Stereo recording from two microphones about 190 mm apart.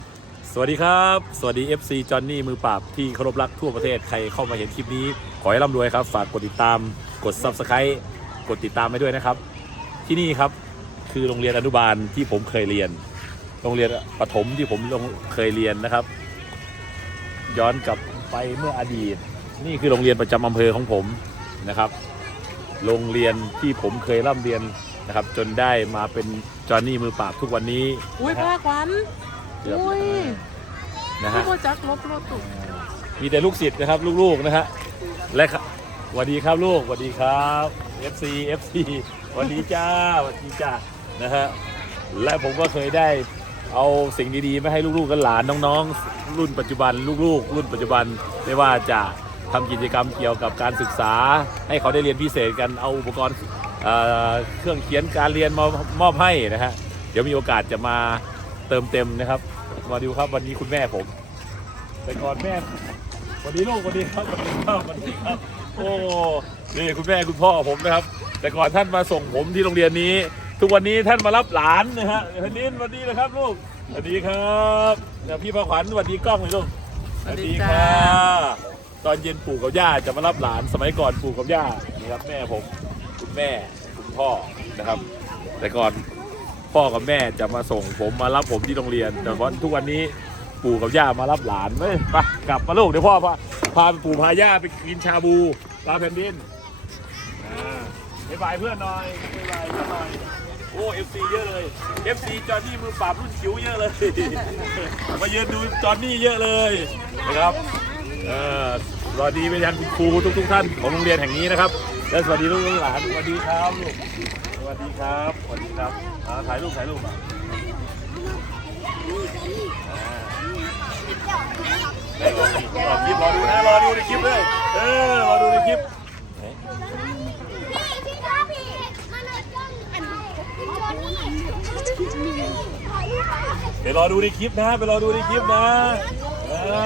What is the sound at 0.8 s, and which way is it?
Speech, 20° right (ahead or behind).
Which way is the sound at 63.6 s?
35° right (ahead or behind).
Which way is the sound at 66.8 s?
10° right (ahead or behind).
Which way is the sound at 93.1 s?
25° left (ahead or behind).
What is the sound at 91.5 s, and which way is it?
Speech, centre (ahead or behind).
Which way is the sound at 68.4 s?
5° right (ahead or behind).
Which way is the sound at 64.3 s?
Centre (ahead or behind).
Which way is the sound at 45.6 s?
10° right (ahead or behind).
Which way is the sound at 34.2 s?
Centre (ahead or behind).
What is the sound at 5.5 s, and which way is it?
Speech, 5° right (ahead or behind).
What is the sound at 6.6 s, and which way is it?
Speech, 25° right (ahead or behind).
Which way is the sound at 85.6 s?
Centre (ahead or behind).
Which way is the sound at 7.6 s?
5° right (ahead or behind).